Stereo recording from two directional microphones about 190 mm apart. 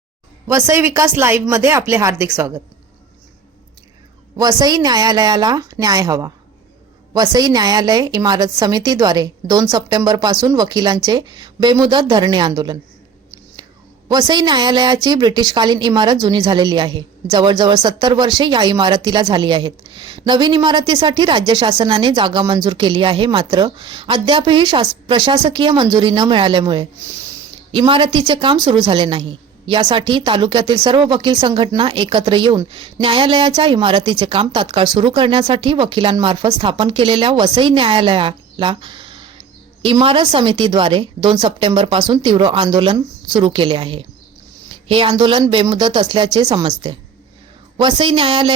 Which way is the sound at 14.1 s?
20° right (ahead or behind).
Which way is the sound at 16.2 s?
20° right (ahead or behind).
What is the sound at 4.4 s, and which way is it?
A woman's voice, 20° right (ahead or behind).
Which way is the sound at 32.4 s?
25° right (ahead or behind).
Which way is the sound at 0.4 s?
15° right (ahead or behind).